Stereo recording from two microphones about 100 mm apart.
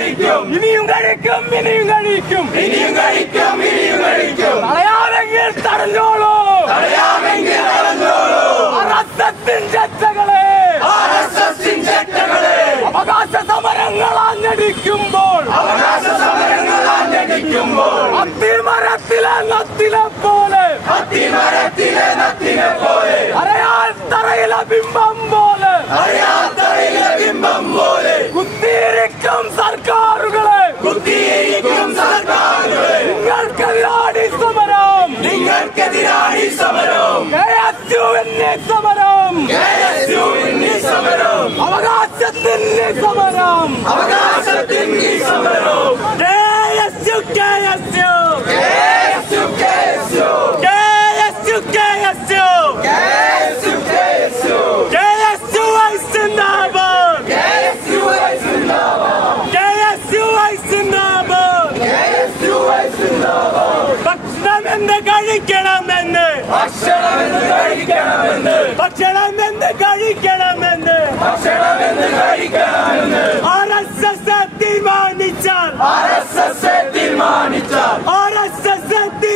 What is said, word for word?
ഇനിയും കഴിക്കും ഇനിയും കഴിക്കും ഇനിയും കഴിക്കും ഇനിയും കഴിക്കും തടയാമെങ്കിൽ തടഞ്ഞോളൂ തടയാമെങ്കിൽ തടഞ്ഞോളൂ ആർഎസ്എസിൻ ചട്ടകളെ ആർഎസ്എസിൻ ചട്ടകളെ അവകാശ സമരങ്ങൾ ആഞ്ഞടിക്കുമ്പോൾ അവകാശ സമരങ്ങൾ ആഞ്ഞടിക്കുമ്പോൾ അത്തിമരത്തിലെ നത്തിനെ പോലെ അത്തിമരത്തിലെ നത്തിനെ പോലെ അറിയാൻ തറയിലെ ബിംബം പോലെ അറിയാൻ തറയിലെ ബിംബം പോലെ കുത്തിയിരിക്കും സർക്കാരുകളെ കുത്തിയിരിക്കും സർക്കാരുകളെ നിങ്ങൾക്കെതിരാണ് സമരം നിങ്ങൾക്കെതിരാണ് സമരം കെ എസ് യുവിന്റെ സമരം കെ എസ് യുവിന്റെ സമരം അവകാശത്തിന്റെ സമരം അവകാശത്തിന്റെ സമരം K S U K S U K S U K S U K S U K S U K S U K S U K S U സിന്ദാബാദ് K S U സിന്ദാബാദ് K S U സിന്ദാബാദ് K S U സിന്ദാബാദ് ഭക്ഷണമെന്ന് കഴിക്കണമെന്ന് ഭക്ഷണമെന്ന് കഴിക്കണമെന്ന് ഭക്ഷണമെന്ന് കഴിക്കണമെന്ന് ഭക്ഷണമെന്ന് കഴിക്കണമെന്ന് RSS തീരുമാനിച്ചാൽ RSS തീരുമാനിച്ചാൽ RSS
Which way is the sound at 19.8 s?
25° right (ahead or behind).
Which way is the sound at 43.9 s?
15° left (ahead or behind).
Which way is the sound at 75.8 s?
20° left (ahead or behind).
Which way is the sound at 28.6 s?
25° right (ahead or behind).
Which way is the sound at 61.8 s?
45° right (ahead or behind).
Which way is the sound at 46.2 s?
25° left (ahead or behind).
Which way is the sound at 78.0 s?
35° left (ahead or behind).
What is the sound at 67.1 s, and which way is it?
Speech, 25° right (ahead or behind).